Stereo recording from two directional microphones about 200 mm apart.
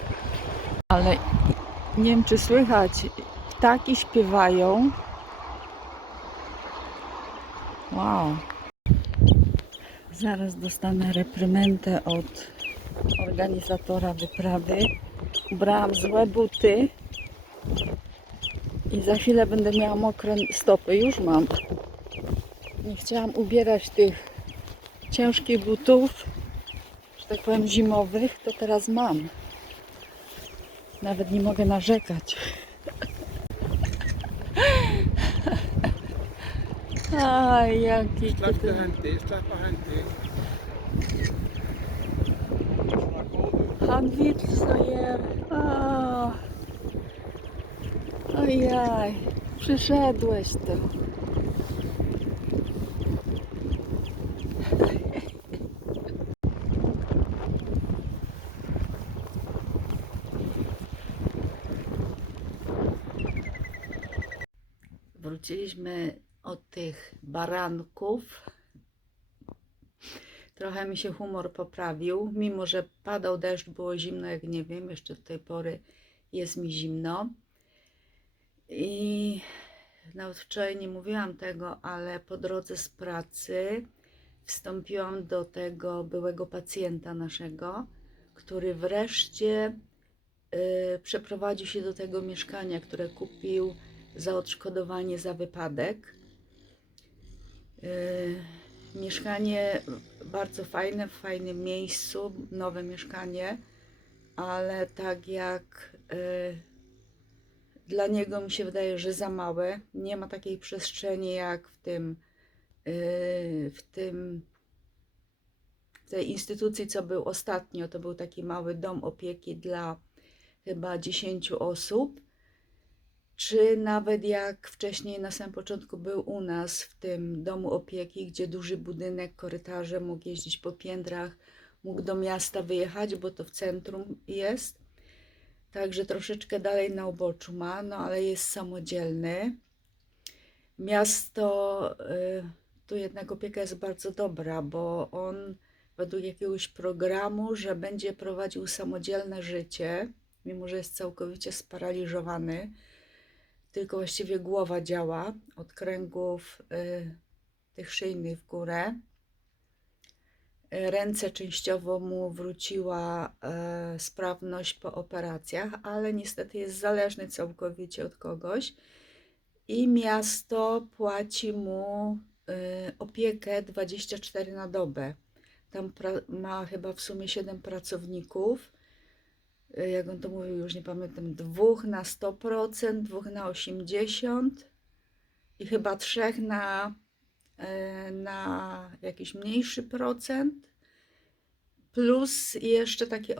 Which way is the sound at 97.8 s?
5° right (ahead or behind).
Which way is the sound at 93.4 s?
5° right (ahead or behind).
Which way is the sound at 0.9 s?
5° right (ahead or behind).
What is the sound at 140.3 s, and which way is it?
Clicking, centre (ahead or behind).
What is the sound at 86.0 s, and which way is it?
Speech, 5° right (ahead or behind).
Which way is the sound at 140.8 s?
Centre (ahead or behind).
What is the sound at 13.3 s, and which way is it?
Speech, 10° right (ahead or behind).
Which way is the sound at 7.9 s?
5° right (ahead or behind).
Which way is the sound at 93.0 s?
25° right (ahead or behind).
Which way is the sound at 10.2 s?
5° right (ahead or behind).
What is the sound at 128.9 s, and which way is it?
Speech, centre (ahead or behind).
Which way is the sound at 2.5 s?
10° right (ahead or behind).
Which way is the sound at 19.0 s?
5° right (ahead or behind).